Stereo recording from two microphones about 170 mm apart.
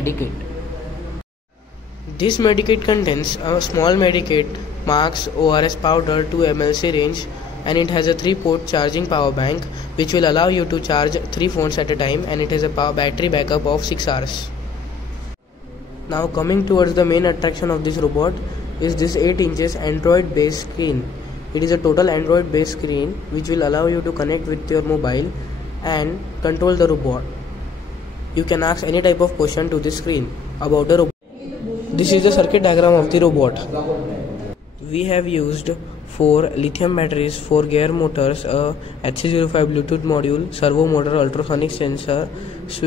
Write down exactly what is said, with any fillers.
Medikit. This medikit contains a small medikit marks O R S powder two milliliters syringe, and it has a three port charging power bank which will allow you to charge three phones at a time, and it has a power battery backup of six hours. Now coming towards the main attraction of this robot is this eight inches Android based screen. It is a total Android based screen which will allow you to connect with your mobile and control the robot. You can ask any type of question to this screen about the robot. This is the circuit diagram of the robot. We have used four lithium batteries, four gear motors, a H C zero five Bluetooth module, servo motor, ultrasonic sensor,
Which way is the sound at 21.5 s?
20° left (ahead or behind).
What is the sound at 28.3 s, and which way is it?
Speech, 25° left (ahead or behind).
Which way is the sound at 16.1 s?
20° left (ahead or behind).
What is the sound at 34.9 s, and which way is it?
Speech, 35° left (ahead or behind).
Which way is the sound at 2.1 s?
25° left (ahead or behind).